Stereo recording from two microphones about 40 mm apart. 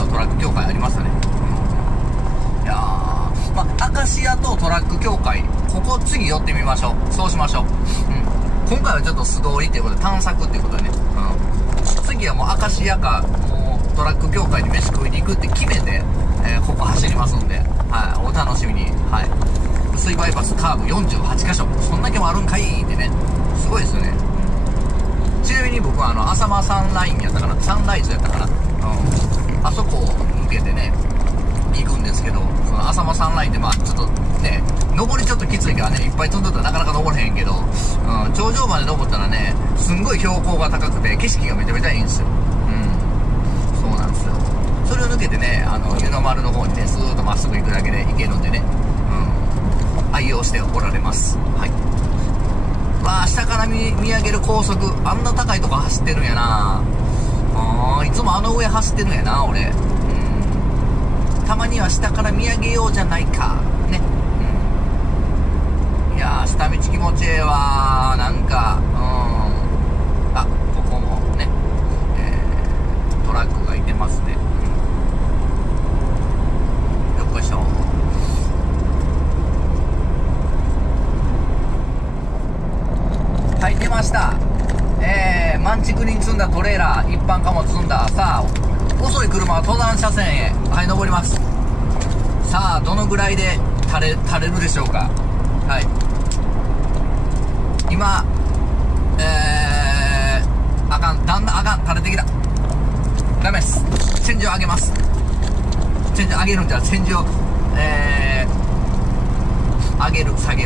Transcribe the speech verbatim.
トラック協会ありましたね。いやー、まあ、アカシアとトラック協会、ここ次寄ってみましょう。そうしましょう。うん。今回はちょっと素通りっていうことで、探索っていうことでね。うん。次はもうアカシアか、もうトラック協会に飯食いに行くって決めて、えー、ここ走りますんで、はい、お楽しみに。はい。薄いバイパスカーブよんじゅうはちかしょ。そんだけもあるんかいってね。すごいですよね。ちなみに僕はあの、浅間サンラインやったかな、サンライズやったかな。うん。あそこを抜けてね、行くんですけど、その浅間サンラインでまあちょっとね、登りちょっときついからね、いっぱい飛んどったらなかなか登れへんけど、うん、頂上まで登ったらね、すんごい標高が高くて景色がめちゃめちゃいいんですよ。うん。そうなんですよ。それを抜けてね、あの、湯の丸の方にね、スーッとまっすぐ行くだけで行けるんでね、うん。愛用しておられます。はい。わあ、下から 見, 見上げる高速、あんな高いとこ走ってるんやな。あー、いつもあの上走ってるんやな、俺。うん。たまには下から見上げようじゃないか。ね。うん。いやー、下道気持ちええわー。なんか、うん。あ、ここもね、えー、トラックがいてますね。うん。よっこいしょ。はい、出ました。えー、満築に積んだトレーラー、一般貨物積んだ。さあ、遅い車は登山車線へ。はい、登ります。さあ、どのぐらいで垂れ、垂れるでしょうか。はい。今、えー、あかん、だんだんあかん、垂れてきた。ダメです。チェンジを上げます。チェンジを上げるんじゃ、チェンジを、えー、上げる、下げる。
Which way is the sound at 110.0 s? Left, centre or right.
Right.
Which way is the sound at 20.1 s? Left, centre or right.
Centre.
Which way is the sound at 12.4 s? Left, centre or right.
Right.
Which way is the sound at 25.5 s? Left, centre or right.
Right.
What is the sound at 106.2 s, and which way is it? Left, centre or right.
Speech, centre.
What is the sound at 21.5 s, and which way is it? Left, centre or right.
Speech, right.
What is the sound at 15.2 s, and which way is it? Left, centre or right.
Speech, right.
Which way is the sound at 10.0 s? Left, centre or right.
Right.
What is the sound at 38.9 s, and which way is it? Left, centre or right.
Vehicle, centre.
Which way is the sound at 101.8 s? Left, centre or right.
Centre.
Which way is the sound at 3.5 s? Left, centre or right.
Right.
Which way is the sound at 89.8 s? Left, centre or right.
Centre.